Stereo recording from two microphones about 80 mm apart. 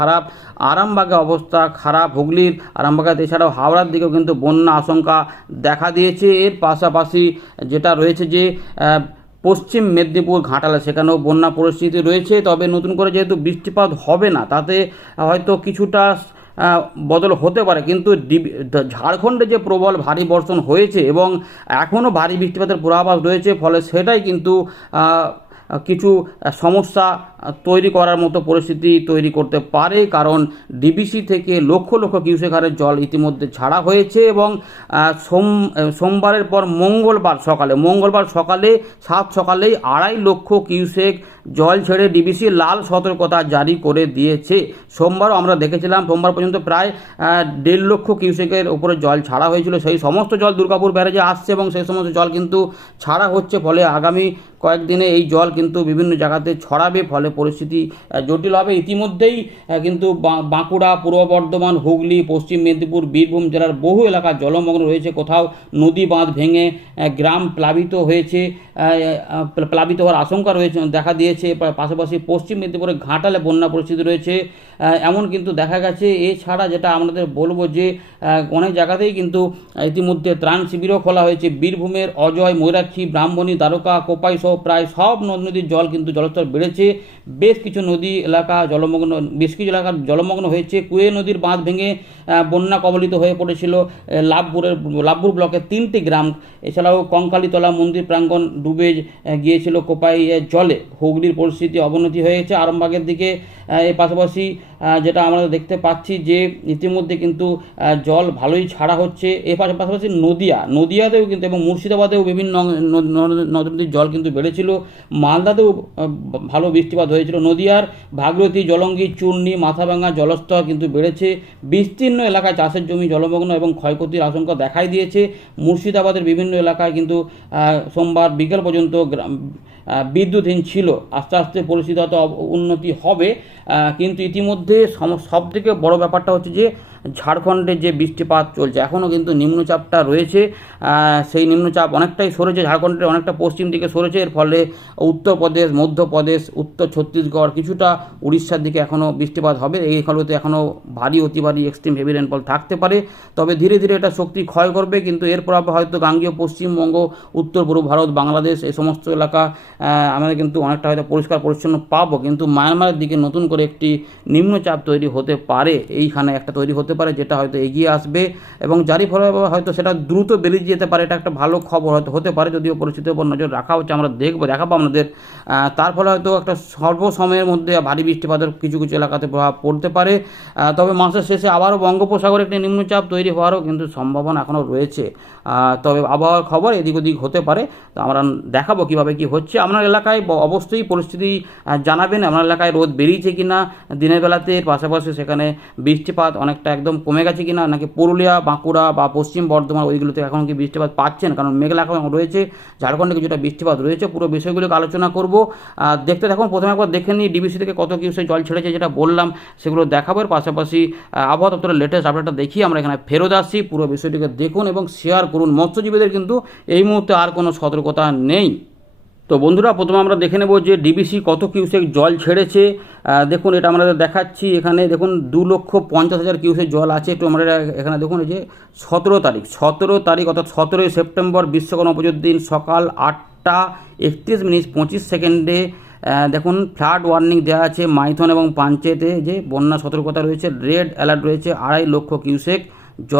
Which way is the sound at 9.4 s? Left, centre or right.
Right.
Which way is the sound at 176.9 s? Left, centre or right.
Right.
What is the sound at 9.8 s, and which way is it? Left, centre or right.
Speech, right.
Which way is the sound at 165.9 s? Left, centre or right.
Right.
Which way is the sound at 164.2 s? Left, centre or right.
Right.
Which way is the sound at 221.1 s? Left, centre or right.
Centre.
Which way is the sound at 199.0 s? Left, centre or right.
Right.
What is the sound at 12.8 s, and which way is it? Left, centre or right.
Speech, right.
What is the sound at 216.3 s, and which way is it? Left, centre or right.
A man's voice, centre.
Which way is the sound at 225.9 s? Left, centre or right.
Right.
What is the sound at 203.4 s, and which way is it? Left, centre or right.
A man's voice, right.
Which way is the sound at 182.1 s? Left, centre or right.
Right.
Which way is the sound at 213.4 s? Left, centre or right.
Centre.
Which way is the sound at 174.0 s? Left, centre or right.
Centre.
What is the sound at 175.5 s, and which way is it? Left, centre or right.
A man's voice, right.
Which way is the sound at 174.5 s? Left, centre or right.
Right.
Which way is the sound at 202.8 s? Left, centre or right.
Right.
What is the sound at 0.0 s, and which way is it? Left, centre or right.
A man's voice, right.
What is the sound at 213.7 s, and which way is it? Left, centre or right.
Speech, right.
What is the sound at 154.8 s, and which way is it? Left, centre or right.
A man's voice, right.